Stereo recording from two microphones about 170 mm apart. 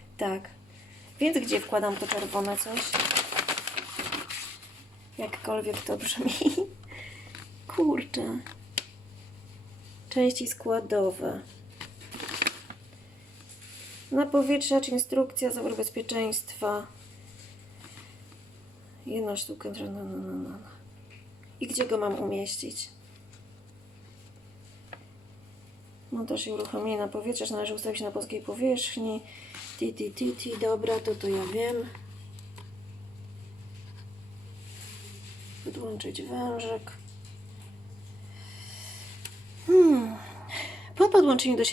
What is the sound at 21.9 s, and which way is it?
Speech, 5° right (ahead or behind).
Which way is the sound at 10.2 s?
Centre (ahead or behind).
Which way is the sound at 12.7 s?
55° right (ahead or behind).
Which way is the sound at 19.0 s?
5° right (ahead or behind).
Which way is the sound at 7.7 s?
5° right (ahead or behind).